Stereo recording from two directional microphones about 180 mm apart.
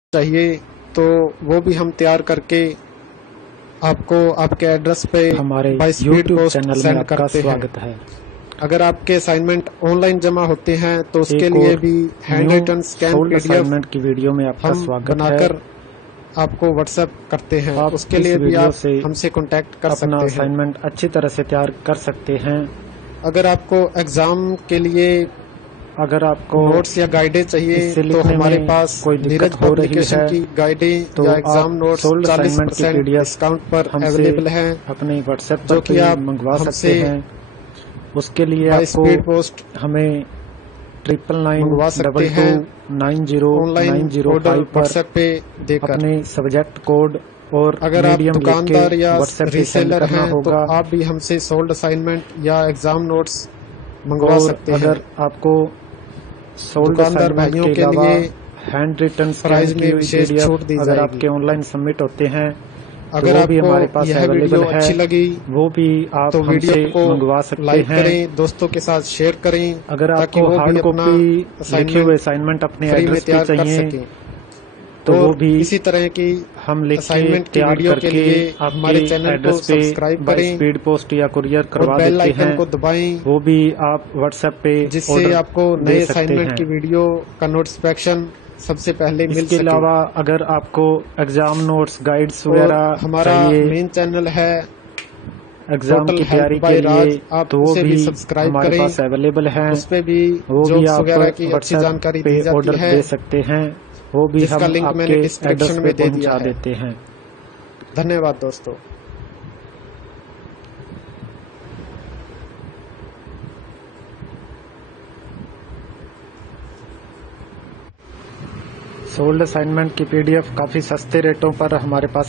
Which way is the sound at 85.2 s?
55° left (ahead or behind).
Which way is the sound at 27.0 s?
50° left (ahead or behind).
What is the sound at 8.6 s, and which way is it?
A man's voice, 45° left (ahead or behind).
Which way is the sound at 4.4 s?
50° left (ahead or behind).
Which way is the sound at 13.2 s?
40° right (ahead or behind).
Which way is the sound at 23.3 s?
55° left (ahead or behind).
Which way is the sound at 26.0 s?
40° right (ahead or behind).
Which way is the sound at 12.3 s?
50° left (ahead or behind).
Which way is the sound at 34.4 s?
50° left (ahead or behind).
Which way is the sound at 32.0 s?
20° right (ahead or behind).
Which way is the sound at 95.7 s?
40° right (ahead or behind).